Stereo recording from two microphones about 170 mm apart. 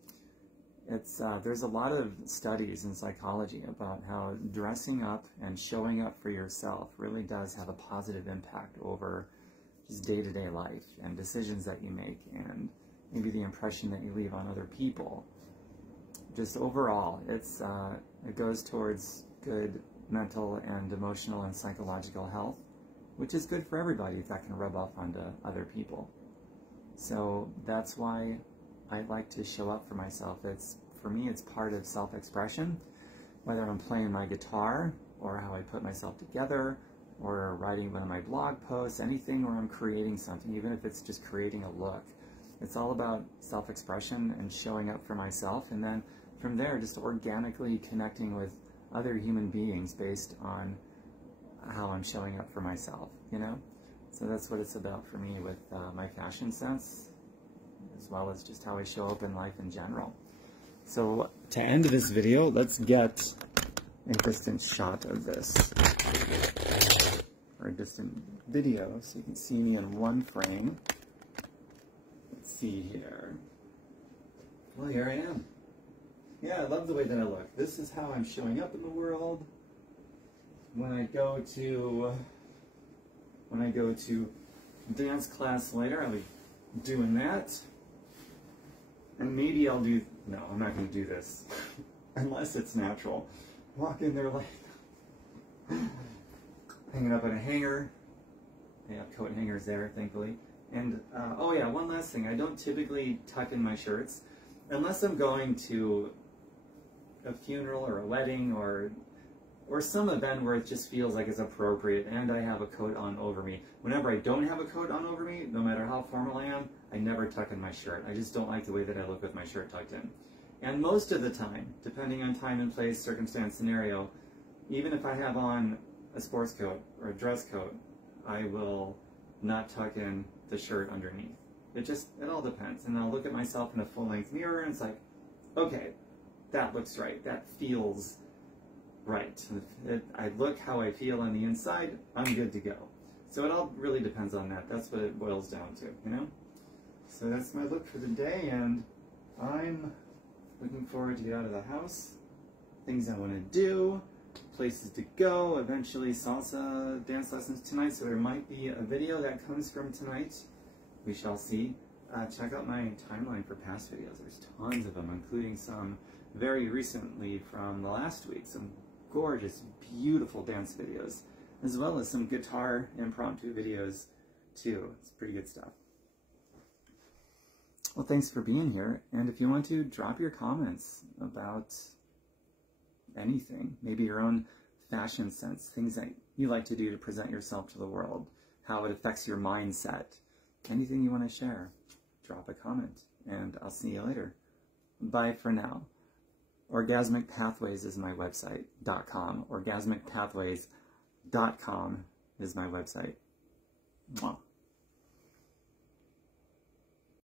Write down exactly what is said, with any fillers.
It's, uh, there's a lot of studies in psychology about how dressing up and showing up for yourself really does have a positive impact over just day-to-day life and decisions that you make, and maybe the impression that you leave on other people. Just overall, it's, uh, it goes towards good mental and emotional and psychological health, which is good for everybody if that can rub off onto other people. So that's why I like to show up for myself. It's, for me, it's part of self-expression, whether I'm playing my guitar, or how I put myself together, or writing one of my blog posts, anything where I'm creating something, even if it's just creating a look. It's all about self-expression and showing up for myself, and then from there, just organically connecting with other human beings based on how I'm showing up for myself, you know? So that's what it's about for me with uh, my fashion sense, as well as just how I show up in life in general. So to end this video, let's get a distant shot of this, or a distant video, so you can see me in one frame. Let's see here. Well, here I am. Yeah, I love the way that I look. This is how I'm showing up in the world. When I go to, when I go to dance class later, I'll be doing that. And maybe I'll do, no, I'm not going to do this, unless it's natural. Walk in there like, hanging up on a hanger. They have coat hangers there, thankfully. And, uh, oh yeah, one last thing. I don't typically tuck in my shirts, unless I'm going to a funeral or a wedding, or or some event where it just feels like it's appropriate and I have a coat on over me. Whenever I don't have a coat on over me, no matter how formal I am, I never tuck in my shirt. I just don't like the way that I look with my shirt tucked in. And most of the time, depending on time and place, circumstance, scenario, even if I have on a sports coat or a dress coat, I will not tuck in the shirt underneath. It just, it all depends. And I'll look at myself in a full-length mirror and it's like, okay, that looks right. That feels right. It, I look how I feel on the inside, I'm good to go. So it all really depends on that. That's what it boils down to, you know? So that's my look for the day, and I'm looking forward to get out of the house, things I want to do, places to go, eventually salsa dance lessons tonight, so there might be a video that comes from tonight. We shall see. Uh, check out my timeline for past videos. There's tons of them, including some very recently from the last week. Some gorgeous, beautiful dance videos, as well as some guitar impromptu videos too. It's pretty good stuff. Well, thanks for being here. And if you want to, drop your comments about anything, maybe your own fashion sense, things that you like to do to present yourself to the world, how it affects your mindset, anything you want to share, drop a comment, and I'll see you later. Bye for now. Orgasmic Pathways is my website, .com. Orgasmic Pathways dot com is my website. Mwah.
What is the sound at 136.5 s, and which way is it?
Speech, 20° left (ahead or behind).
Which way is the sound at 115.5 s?
20° left (ahead or behind).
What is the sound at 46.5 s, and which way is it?
Speech, 20° left (ahead or behind).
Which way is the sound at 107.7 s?
20° left (ahead or behind).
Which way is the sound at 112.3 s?
20° left (ahead or behind).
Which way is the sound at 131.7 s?
20° left (ahead or behind).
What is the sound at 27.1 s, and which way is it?
Speech, 20° left (ahead or behind).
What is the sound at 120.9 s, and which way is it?
Speech, 20° left (ahead or behind).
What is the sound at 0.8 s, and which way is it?
Speech, 20° left (ahead or behind).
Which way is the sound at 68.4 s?
25° left (ahead or behind).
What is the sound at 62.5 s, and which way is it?
Speech, 30° left (ahead or behind).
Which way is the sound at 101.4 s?
20° left (ahead or behind).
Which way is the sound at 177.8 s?
20° left (ahead or behind).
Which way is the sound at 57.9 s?
20° left (ahead or behind).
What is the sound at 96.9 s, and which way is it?
Speech, 20° left (ahead or behind).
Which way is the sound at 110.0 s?
20° left (ahead or behind).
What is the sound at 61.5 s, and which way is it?
Speech, 45° left (ahead or behind).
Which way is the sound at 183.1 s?
20° left (ahead or behind).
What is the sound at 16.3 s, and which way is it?
Speech, 20° left (ahead or behind).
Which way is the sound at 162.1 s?
20° left (ahead or behind).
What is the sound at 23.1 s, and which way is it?
Speech, 20° left (ahead or behind).